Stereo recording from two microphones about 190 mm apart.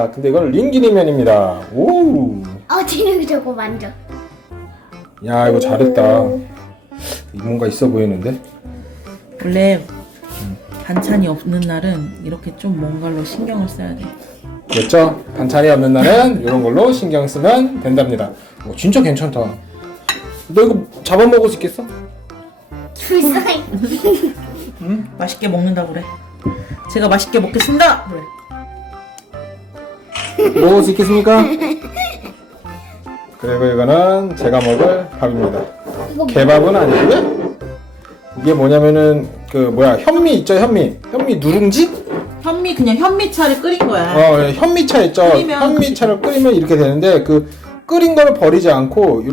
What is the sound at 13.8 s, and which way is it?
Speech, 50° right (ahead or behind).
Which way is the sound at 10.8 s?
50° right (ahead or behind).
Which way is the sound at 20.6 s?
Centre (ahead or behind).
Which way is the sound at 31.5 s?
Centre (ahead or behind).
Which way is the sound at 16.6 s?
Centre (ahead or behind).